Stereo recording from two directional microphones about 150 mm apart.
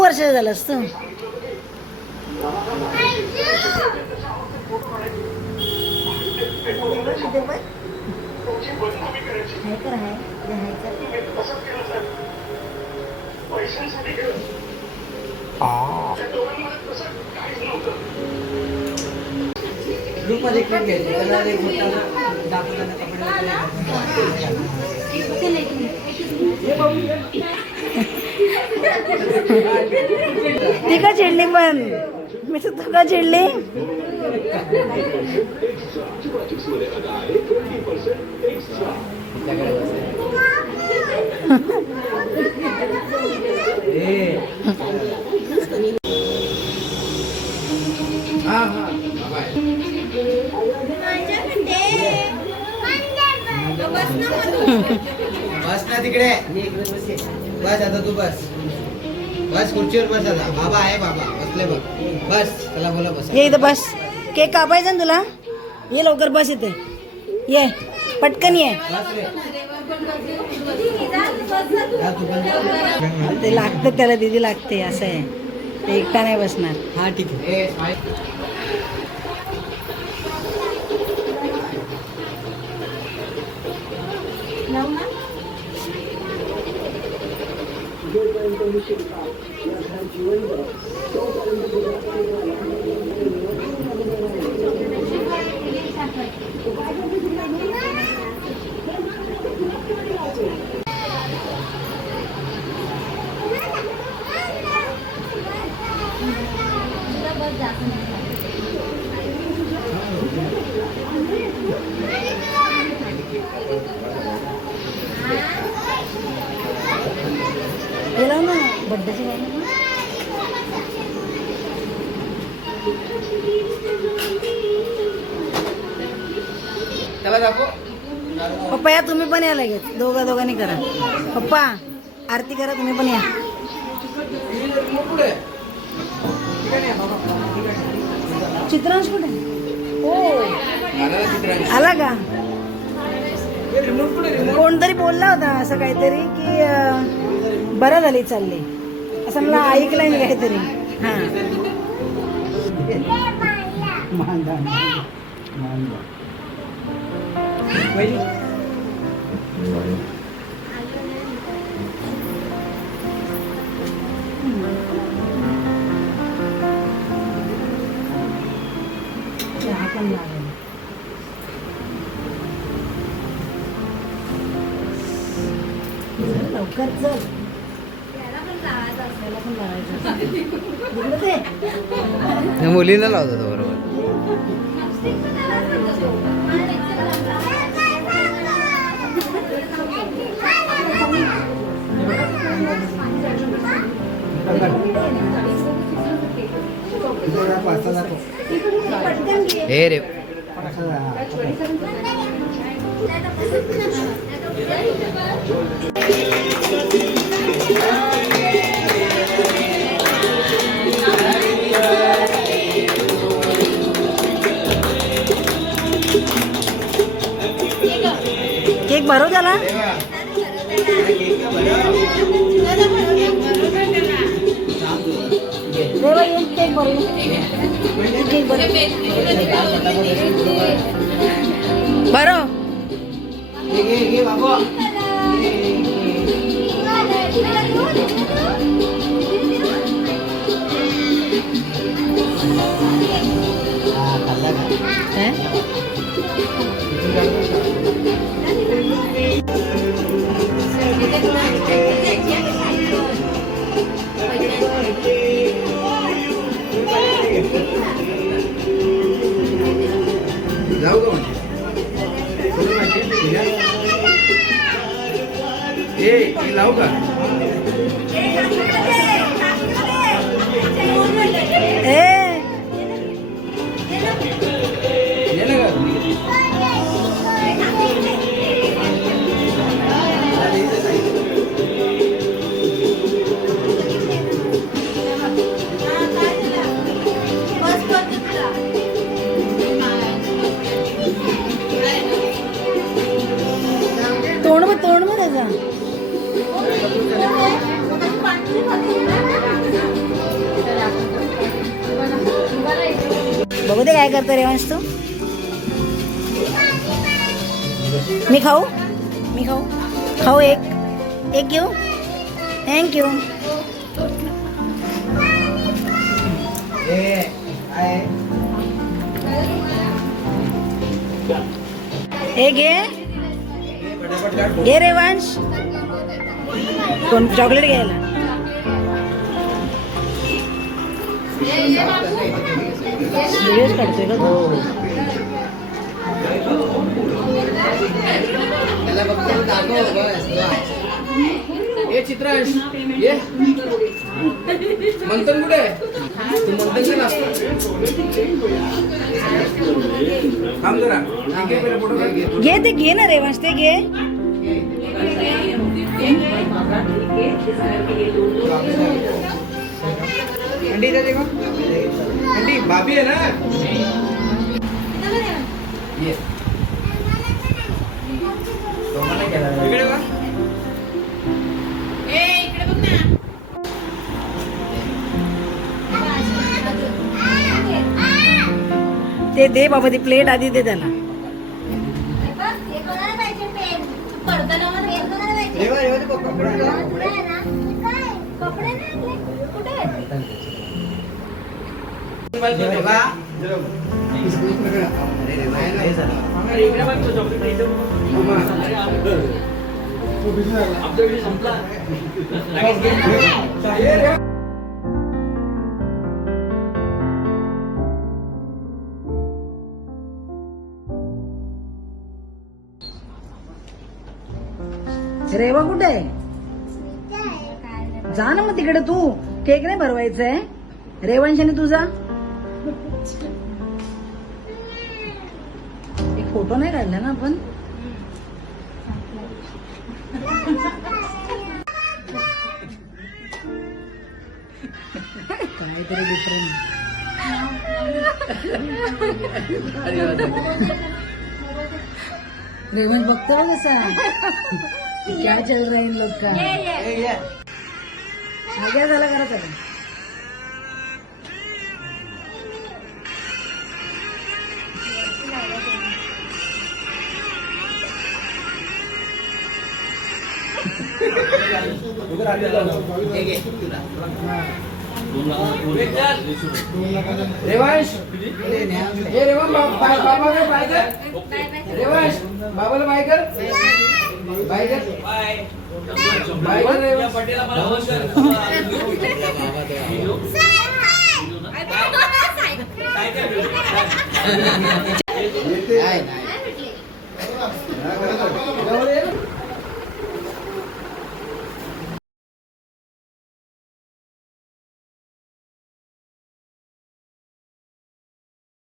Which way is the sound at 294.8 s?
45° right (ahead or behind).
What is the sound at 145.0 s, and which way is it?
A woman's voice, 20° right (ahead or behind).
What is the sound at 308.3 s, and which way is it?
Speech, 15° right (ahead or behind).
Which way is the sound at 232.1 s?
10° right (ahead or behind).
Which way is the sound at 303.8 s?
5° left (ahead or behind).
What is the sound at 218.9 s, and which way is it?
Speech, 15° right (ahead or behind).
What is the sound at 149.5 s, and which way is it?
A woman's voice, 15° right (ahead or behind).